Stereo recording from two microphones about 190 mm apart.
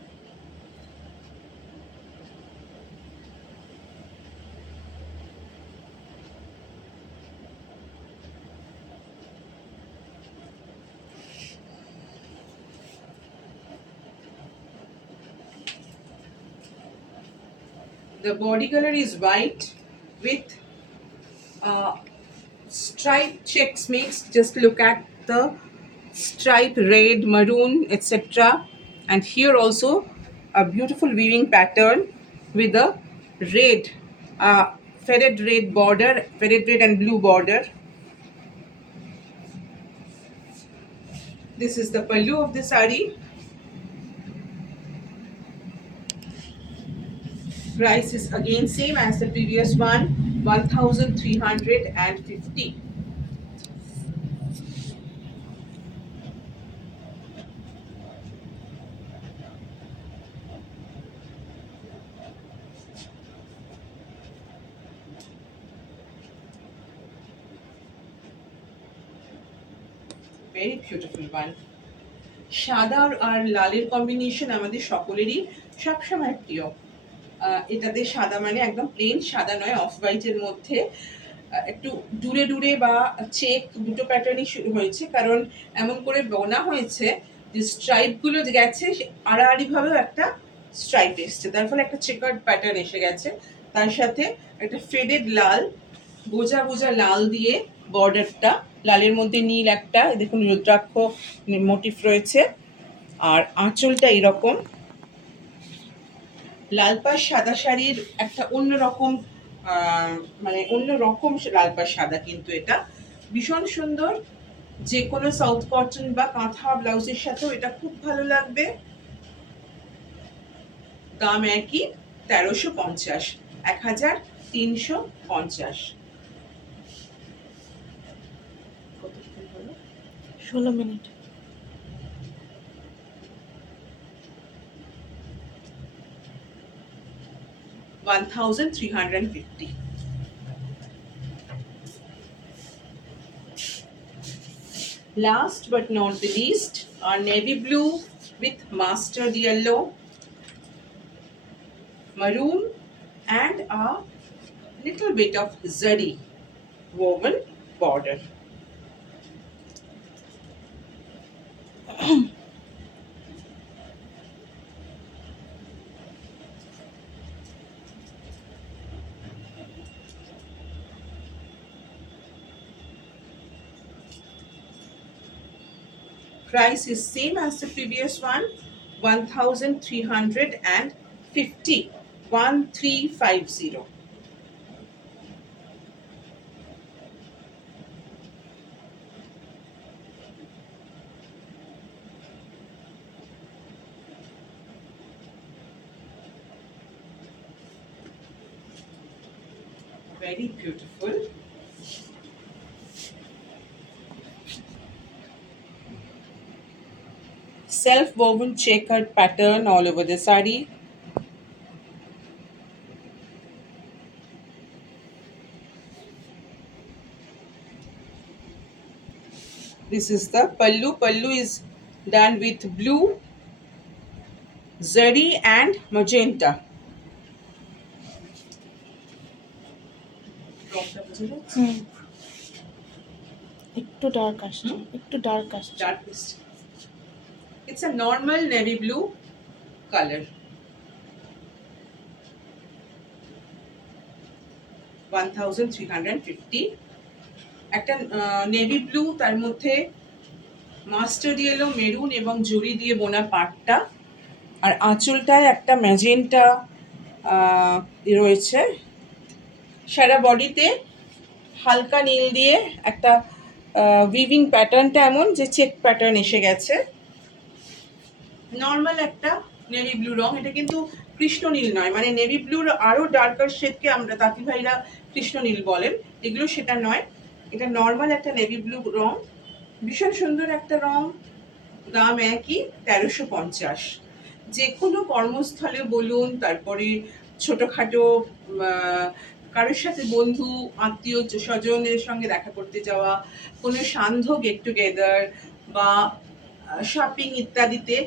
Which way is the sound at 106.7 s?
40° left (ahead or behind).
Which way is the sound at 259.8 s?
45° left (ahead or behind).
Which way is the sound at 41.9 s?
20° left (ahead or behind).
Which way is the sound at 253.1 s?
20° left (ahead or behind).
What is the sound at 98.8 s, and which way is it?
Speech, 35° left (ahead or behind).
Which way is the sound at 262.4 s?
35° left (ahead or behind).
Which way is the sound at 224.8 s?
65° left (ahead or behind).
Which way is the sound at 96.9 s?
25° left (ahead or behind).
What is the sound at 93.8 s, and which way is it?
Speech, 25° left (ahead or behind).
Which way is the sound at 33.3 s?
25° left (ahead or behind).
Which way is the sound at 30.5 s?
20° left (ahead or behind).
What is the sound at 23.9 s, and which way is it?
A man's voice, 20° left (ahead or behind).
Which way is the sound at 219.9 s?
55° left (ahead or behind).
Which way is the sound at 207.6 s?
35° left (ahead or behind).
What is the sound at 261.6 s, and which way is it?
Speech, 20° left (ahead or behind).